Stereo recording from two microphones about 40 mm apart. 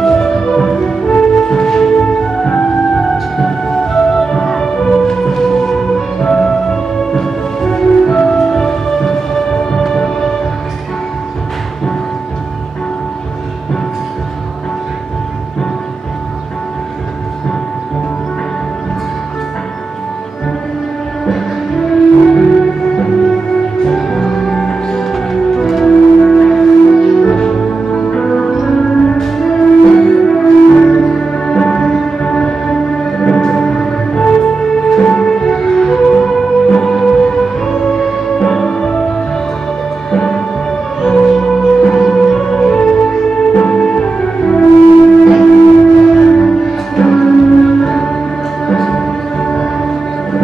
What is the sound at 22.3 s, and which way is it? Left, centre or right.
Music, centre.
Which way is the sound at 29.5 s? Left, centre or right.
Centre.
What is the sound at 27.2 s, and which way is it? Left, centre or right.
Music, left.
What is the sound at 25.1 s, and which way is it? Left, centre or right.
Music, centre.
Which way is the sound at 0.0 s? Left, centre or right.
Centre.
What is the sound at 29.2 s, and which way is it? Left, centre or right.
Music, centre.